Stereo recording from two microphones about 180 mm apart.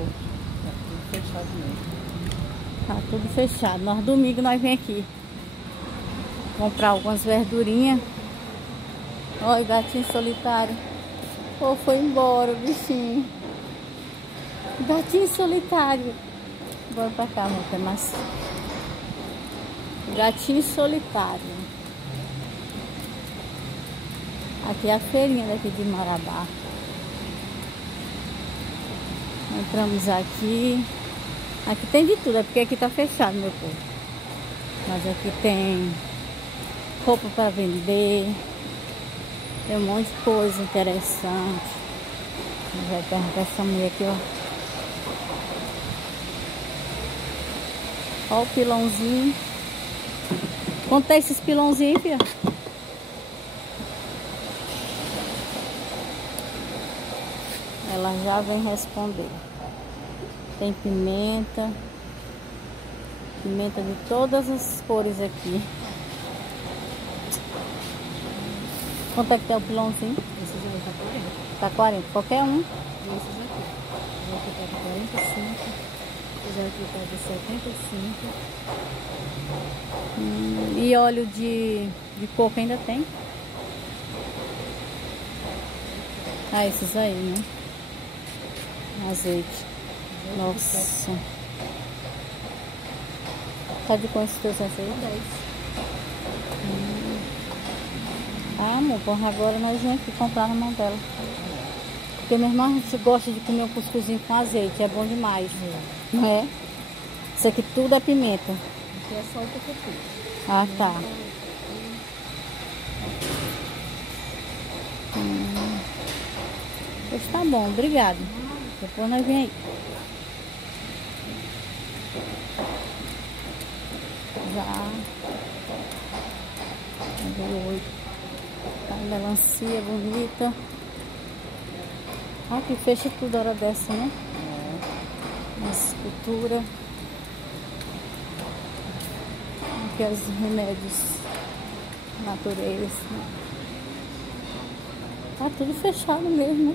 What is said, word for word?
Tá tudo fechado mesmo. Tá tudo fechado. Nós domingo nós vem aqui comprar algumas verdurinhas. Olha o gatinho solitário. Oh, foi embora o bichinho. Gatinho solitário. Bora pra cá, amor, que é mais. Gatinho solitário. Aqui é a feirinha daqui de Marabá. Entramos aqui. Aqui tem de tudo, é porque aqui tá fechado, meu povo. Mas aqui tem roupa para vender. Tem um monte de coisa interessante. Vai perguntar essa mulher aqui, ó. Ó o pilãozinho. Quanto é esses pilãozinhos, filha? Ela já vem responder. Tem pimenta. Pimenta de todas as cores aqui. Quanto é que tem o pilãozinho? Esses aí tá quarenta. Tá quarenta. Qualquer um? Esses aqui. Esse aqui tá de quarenta e cinco. Esse aqui tá de setenta e cinco. Hum, e óleo de, de coco ainda tem? Ah, esses aí, né? Azeite. Nossa. Tá de quantos teus aí? dez. Hum. Ah, amor, porra, agora nós vamos aqui comprar na mão dela. Porque minha irmã gosta de comer um cuscuzinho com azeite. É bom demais. É. Não é? Isso aqui tudo é pimenta. Aqui é só o tucupi. Ah, tá. Hum. Pois tá bom, obrigado. Depois nós vem aí. Já. Oi. Tá, melancia bonita. Olha que fecha tudo a hora dessa, né? É. Uma escultura. Aqueles remédios naturais. Tá tudo fechado mesmo.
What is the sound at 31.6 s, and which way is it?
Speech, 20° left (ahead or behind).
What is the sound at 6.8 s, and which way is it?
Speech, 10° left (ahead or behind).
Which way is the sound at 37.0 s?
25° left (ahead or behind).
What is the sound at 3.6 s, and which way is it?
Speech, 30° left (ahead or behind).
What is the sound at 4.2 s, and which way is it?
Speech, 15° left (ahead or behind).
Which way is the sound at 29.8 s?
20° left (ahead or behind).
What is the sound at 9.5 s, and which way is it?
Speech, 20° left (ahead or behind).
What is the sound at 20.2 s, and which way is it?
Speech, 20° left (ahead or behind).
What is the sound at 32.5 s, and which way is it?
Speech, 10° left (ahead or behind).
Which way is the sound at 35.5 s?
15° left (ahead or behind).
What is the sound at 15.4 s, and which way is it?
Speech, 25° left (ahead or behind).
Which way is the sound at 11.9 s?
15° left (ahead or behind).